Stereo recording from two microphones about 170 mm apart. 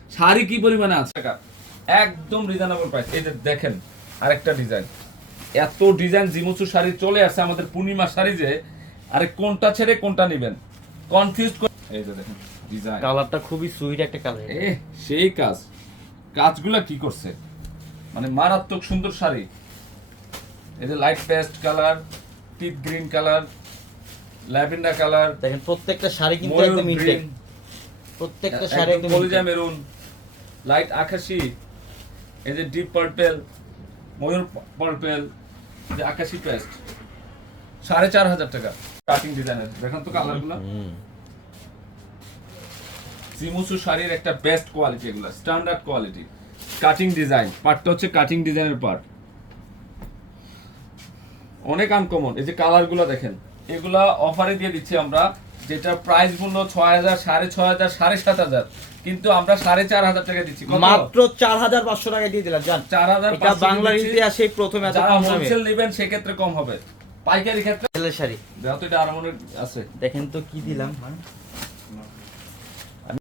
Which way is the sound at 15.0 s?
90° right.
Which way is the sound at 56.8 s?
65° right (ahead or behind).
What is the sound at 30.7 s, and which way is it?
Speech, 75° right (ahead or behind).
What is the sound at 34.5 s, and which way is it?
Speech, 65° right (ahead or behind).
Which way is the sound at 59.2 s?
70° right (ahead or behind).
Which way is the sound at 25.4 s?
20° left (ahead or behind).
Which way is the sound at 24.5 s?
85° right.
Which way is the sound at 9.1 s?
35° right (ahead or behind).